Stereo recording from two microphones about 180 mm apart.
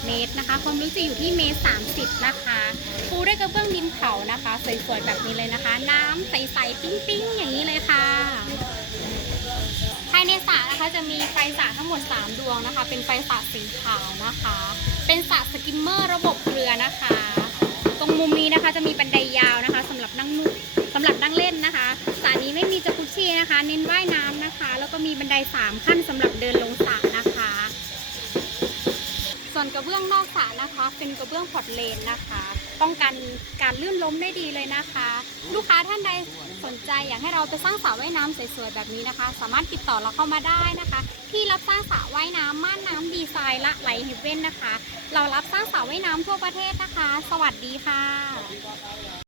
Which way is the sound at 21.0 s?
45° right (ahead or behind).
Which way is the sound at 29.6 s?
25° right (ahead or behind).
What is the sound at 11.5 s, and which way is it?
A child's voice, 40° right (ahead or behind).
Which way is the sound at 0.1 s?
50° right (ahead or behind).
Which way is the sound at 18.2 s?
35° right (ahead or behind).